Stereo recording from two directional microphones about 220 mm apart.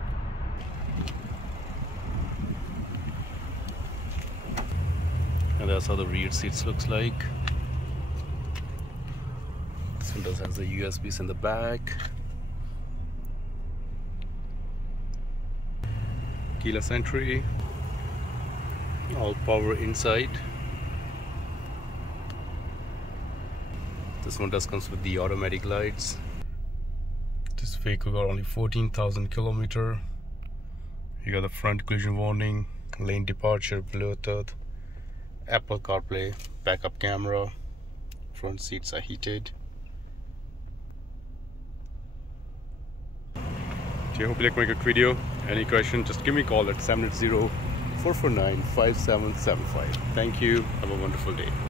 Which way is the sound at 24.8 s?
5° right (ahead or behind).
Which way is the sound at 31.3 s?
5° right (ahead or behind).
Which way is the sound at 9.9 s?
5° right (ahead or behind).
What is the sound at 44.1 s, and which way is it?
Speech, 5° right (ahead or behind).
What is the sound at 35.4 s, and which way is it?
Speech, 15° right (ahead or behind).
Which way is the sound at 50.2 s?
30° left (ahead or behind).